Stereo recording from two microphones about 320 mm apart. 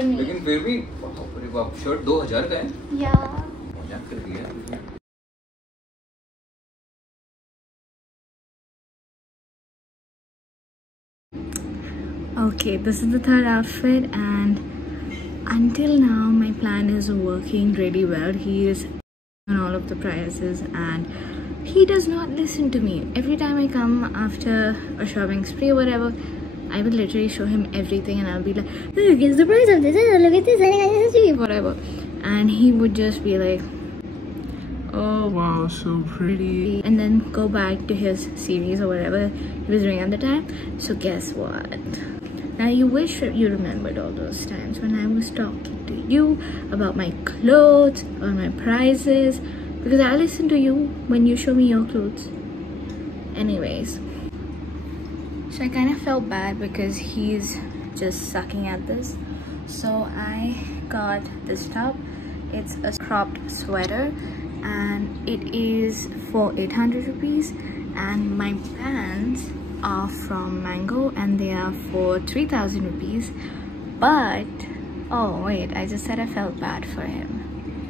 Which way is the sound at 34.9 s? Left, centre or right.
Centre.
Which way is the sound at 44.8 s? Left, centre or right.
Centre.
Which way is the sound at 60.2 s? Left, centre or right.
Centre.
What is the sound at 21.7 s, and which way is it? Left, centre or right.
A woman's voice, centre.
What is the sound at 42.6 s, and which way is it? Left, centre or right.
Speech, centre.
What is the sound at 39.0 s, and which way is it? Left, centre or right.
Speech, centre.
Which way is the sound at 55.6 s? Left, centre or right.
Centre.